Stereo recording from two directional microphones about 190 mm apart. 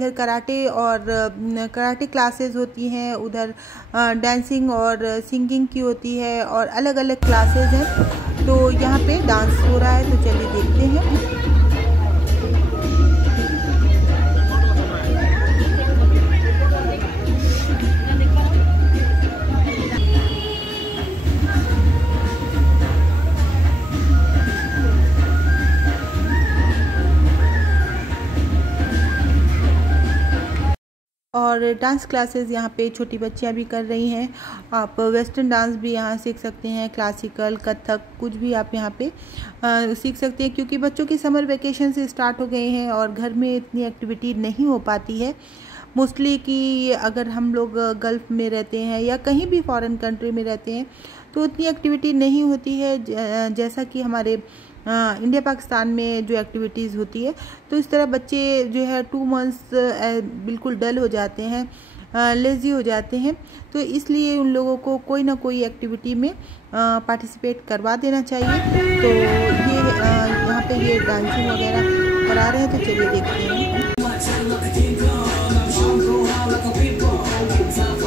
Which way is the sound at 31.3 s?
20° right (ahead or behind).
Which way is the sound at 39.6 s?
20° right (ahead or behind).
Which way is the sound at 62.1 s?
20° right (ahead or behind).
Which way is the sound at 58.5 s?
20° right (ahead or behind).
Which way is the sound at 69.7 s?
15° right (ahead or behind).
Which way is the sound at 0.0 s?
15° right (ahead or behind).